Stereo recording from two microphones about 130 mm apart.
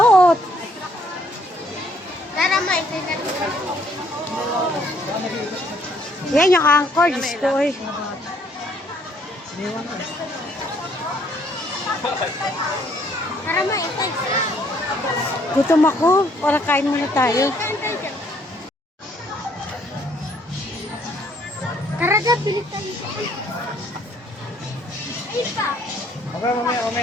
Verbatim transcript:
Oo. Yan yung angkor. Diyos ko eh. Gutom ako. Para kain muna tayo. Tara, pili tayo. Ay pa. Okay, mamaya, mamaya.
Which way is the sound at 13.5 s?
25° left (ahead or behind).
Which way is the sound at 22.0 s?
20° right (ahead or behind).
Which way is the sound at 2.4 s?
5° left (ahead or behind).